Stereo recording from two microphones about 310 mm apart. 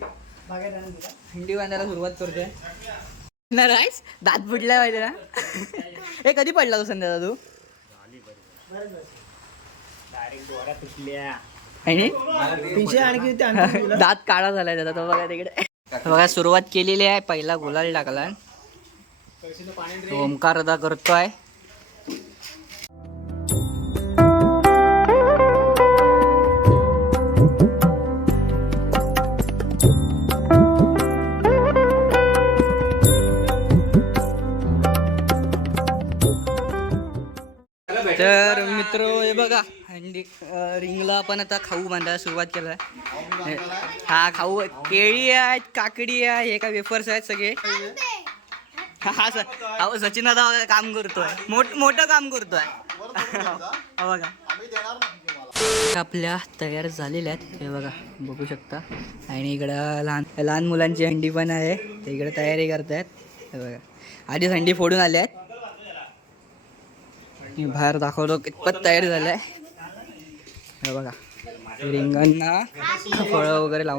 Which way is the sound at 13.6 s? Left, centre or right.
Centre.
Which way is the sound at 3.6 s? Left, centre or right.
Centre.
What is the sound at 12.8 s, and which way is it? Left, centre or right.
Speech, right.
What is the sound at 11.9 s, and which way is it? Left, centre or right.
A man's voice, centre.